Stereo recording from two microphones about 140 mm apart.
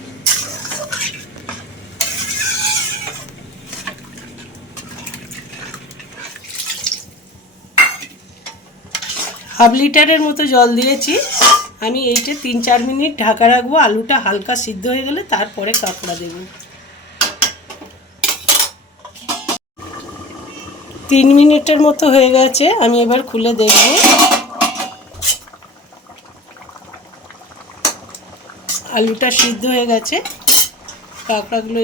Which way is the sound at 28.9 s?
70° left (ahead or behind).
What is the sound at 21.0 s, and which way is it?
Speech, 55° left (ahead or behind).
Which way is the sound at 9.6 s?
85° left.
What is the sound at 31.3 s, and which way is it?
Speech, 75° left (ahead or behind).